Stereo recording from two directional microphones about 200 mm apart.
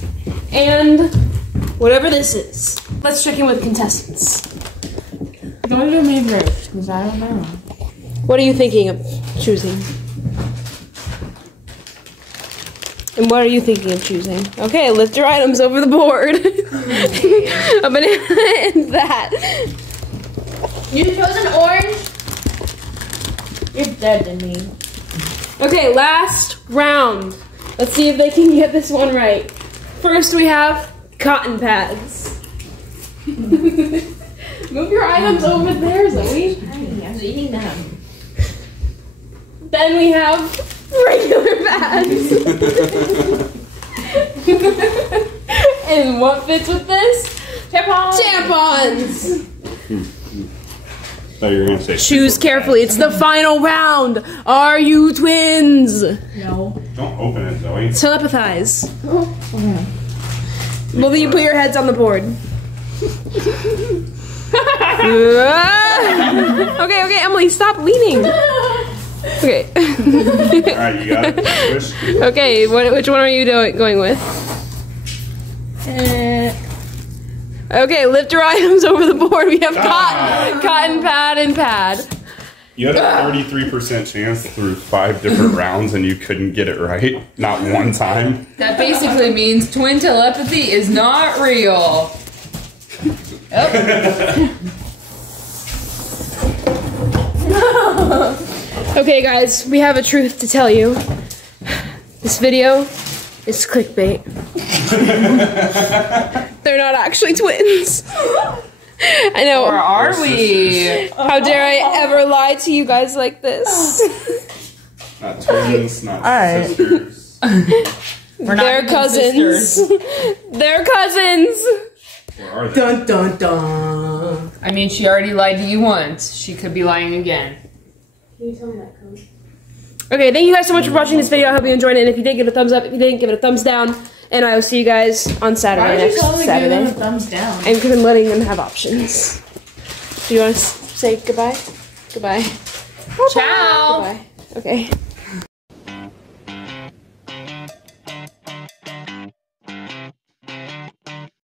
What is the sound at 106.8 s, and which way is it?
Speech, 20° left (ahead or behind).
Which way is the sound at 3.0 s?
35° left (ahead or behind).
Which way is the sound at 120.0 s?
15° left (ahead or behind).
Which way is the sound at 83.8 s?
55° right (ahead or behind).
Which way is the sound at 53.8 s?
15° left (ahead or behind).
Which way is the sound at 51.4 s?
30° left (ahead or behind).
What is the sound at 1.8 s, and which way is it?
A woman's voice, 15° left (ahead or behind).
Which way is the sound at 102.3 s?
Centre (ahead or behind).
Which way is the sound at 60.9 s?
25° left (ahead or behind).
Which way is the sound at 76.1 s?
15° left (ahead or behind).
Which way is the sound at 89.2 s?
60° right (ahead or behind).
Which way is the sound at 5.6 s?
55° right (ahead or behind).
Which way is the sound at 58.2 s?
40° left (ahead or behind).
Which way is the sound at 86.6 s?
5° left (ahead or behind).